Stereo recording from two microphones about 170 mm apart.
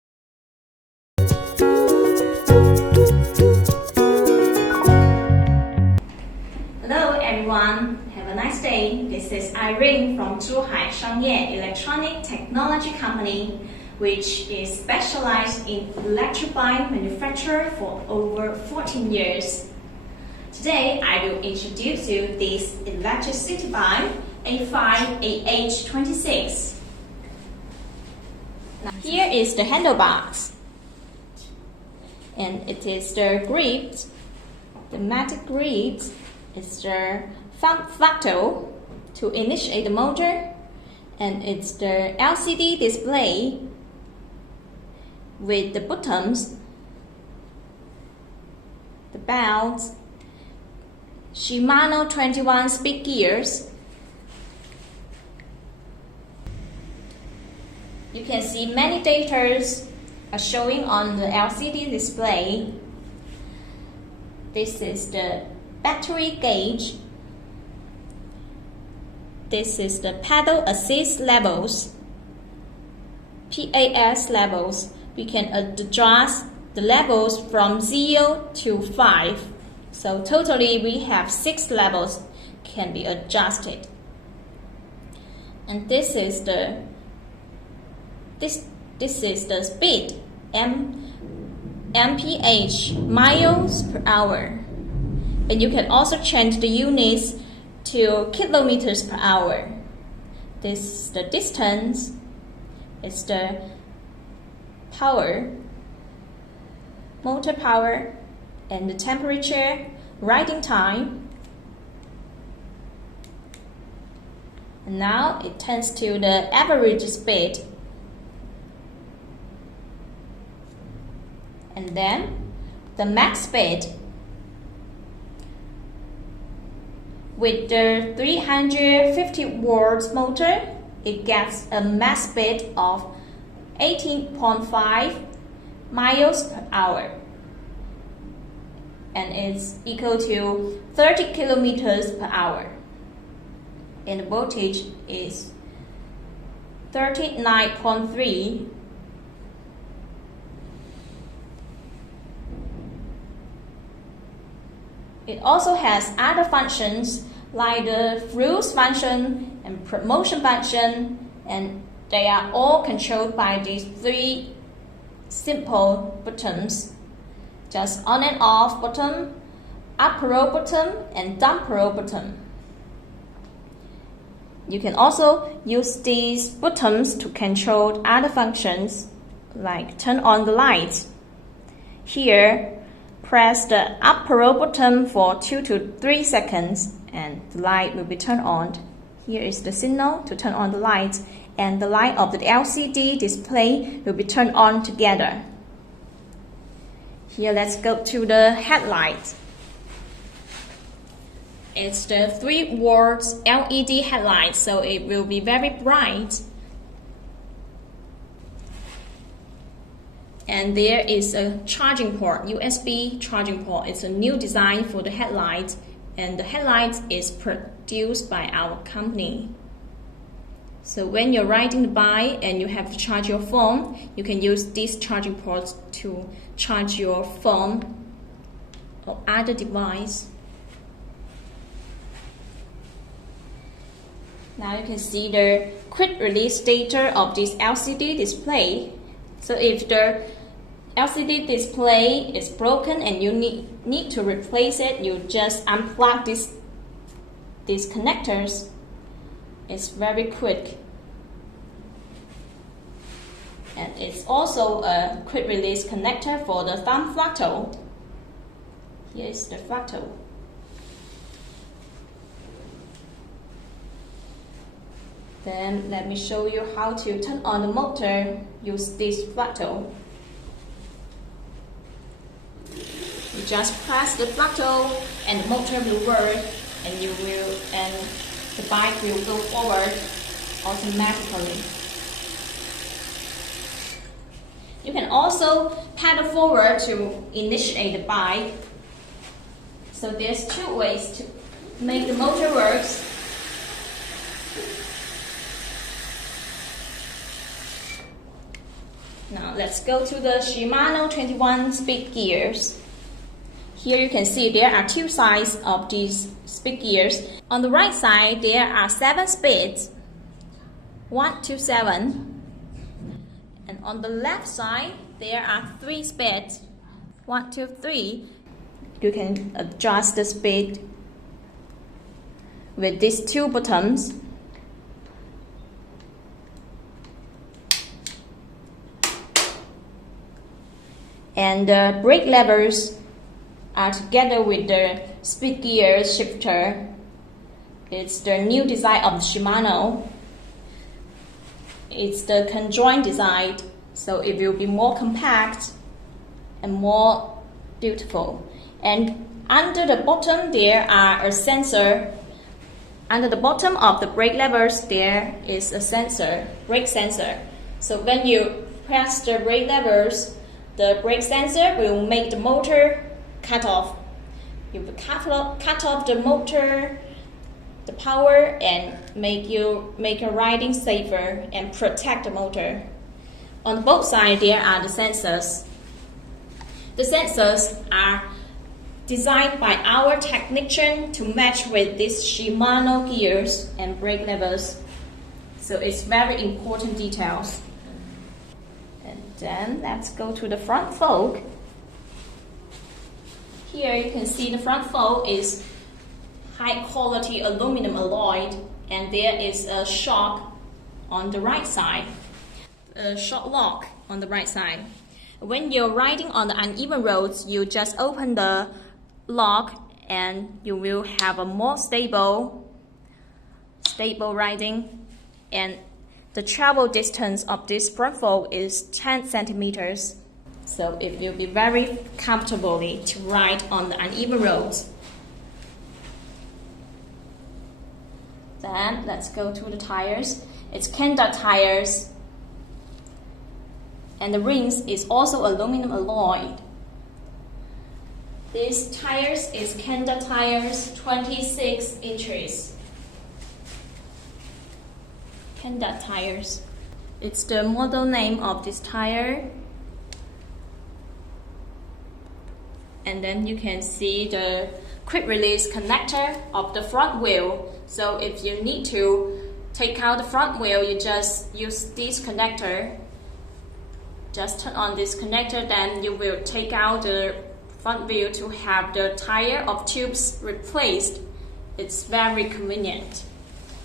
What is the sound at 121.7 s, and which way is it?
A woman's voice, 20° left (ahead or behind).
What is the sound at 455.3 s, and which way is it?
A woman's voice, 15° left (ahead or behind).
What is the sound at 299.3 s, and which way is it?
A woman's voice, 65° left (ahead or behind).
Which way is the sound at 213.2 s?
55° left (ahead or behind).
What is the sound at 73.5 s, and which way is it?
A woman's voice, 30° left (ahead or behind).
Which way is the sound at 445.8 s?
40° left (ahead or behind).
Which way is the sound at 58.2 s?
25° left (ahead or behind).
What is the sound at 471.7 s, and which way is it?
A woman's voice, 20° left (ahead or behind).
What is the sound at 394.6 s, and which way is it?
A woman's voice, 35° left (ahead or behind).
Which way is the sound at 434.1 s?
25° left (ahead or behind).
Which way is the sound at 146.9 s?
20° left (ahead or behind).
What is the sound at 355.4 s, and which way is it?
A woman's voice, 20° left (ahead or behind).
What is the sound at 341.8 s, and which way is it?
A woman's voice, 30° left (ahead or behind).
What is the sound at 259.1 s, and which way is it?
A woman's voice, 30° left (ahead or behind).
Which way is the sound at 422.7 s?
45° left (ahead or behind).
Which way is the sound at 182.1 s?
10° left (ahead or behind).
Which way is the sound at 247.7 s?
30° left (ahead or behind).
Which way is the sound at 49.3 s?
25° left (ahead or behind).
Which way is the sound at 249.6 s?
30° left (ahead or behind).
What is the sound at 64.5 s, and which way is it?
A woman's voice, 20° left (ahead or behind).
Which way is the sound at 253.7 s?
30° left (ahead or behind).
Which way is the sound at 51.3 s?
25° left (ahead or behind).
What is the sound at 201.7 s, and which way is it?
A woman's voice, 60° left (ahead or behind).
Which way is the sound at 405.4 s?
35° left (ahead or behind).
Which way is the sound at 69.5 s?
35° left (ahead or behind).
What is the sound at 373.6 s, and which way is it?
A woman's voice, 45° left (ahead or behind).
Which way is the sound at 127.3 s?
20° left (ahead or behind).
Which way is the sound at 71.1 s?
35° left (ahead or behind).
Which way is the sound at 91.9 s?
30° left (ahead or behind).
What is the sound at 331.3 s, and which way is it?
A woman's voice, 15° left (ahead or behind).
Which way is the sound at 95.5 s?
30° left (ahead or behind).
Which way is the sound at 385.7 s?
20° left (ahead or behind).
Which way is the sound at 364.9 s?
40° left (ahead or behind).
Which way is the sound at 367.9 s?
40° left (ahead or behind).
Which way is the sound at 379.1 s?
35° left (ahead or behind).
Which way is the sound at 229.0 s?
55° left (ahead or behind).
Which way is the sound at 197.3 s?
15° left (ahead or behind).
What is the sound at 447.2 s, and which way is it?
A woman's voice, 20° left (ahead or behind).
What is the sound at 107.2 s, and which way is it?
A woman's voice, 25° left (ahead or behind).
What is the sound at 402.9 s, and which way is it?
A woman's voice, 90° left.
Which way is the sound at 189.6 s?
15° left (ahead or behind).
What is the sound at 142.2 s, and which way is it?
A woman's voice, 20° left (ahead or behind).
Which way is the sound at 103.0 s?
25° left (ahead or behind).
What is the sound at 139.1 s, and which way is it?
A woman's voice, 20° left (ahead or behind).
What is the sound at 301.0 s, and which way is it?
A woman's voice, 45° left (ahead or behind).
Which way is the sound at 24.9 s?
15° left (ahead or behind).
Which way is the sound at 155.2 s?
20° left (ahead or behind).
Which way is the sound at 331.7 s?
15° left (ahead or behind).